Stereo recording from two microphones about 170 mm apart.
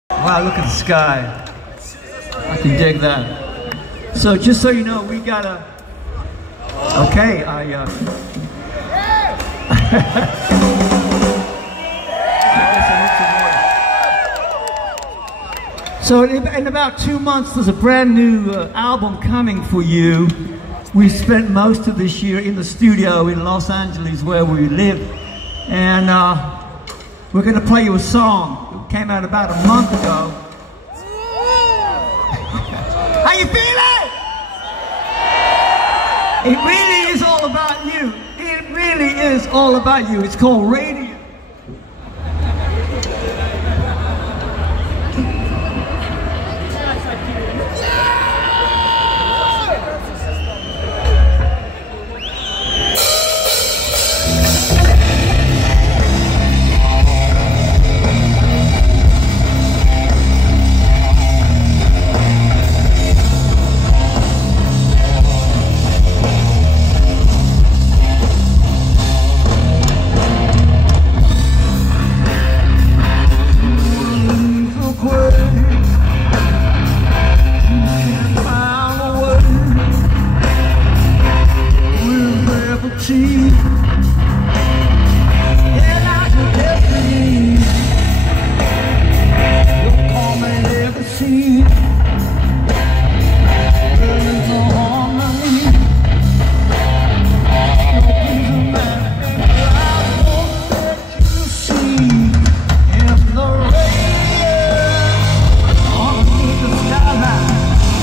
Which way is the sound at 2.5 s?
15° right (ahead or behind).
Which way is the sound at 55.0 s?
45° right (ahead or behind).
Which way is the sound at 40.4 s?
20° right (ahead or behind).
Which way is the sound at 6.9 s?
90° left.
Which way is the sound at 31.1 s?
60° right (ahead or behind).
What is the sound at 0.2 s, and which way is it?
A man's voice, 15° right (ahead or behind).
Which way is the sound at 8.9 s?
55° right (ahead or behind).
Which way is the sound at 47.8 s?
55° right (ahead or behind).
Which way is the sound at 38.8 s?
20° right (ahead or behind).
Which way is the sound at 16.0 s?
5° right (ahead or behind).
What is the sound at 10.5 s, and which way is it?
Music, 10° right (ahead or behind).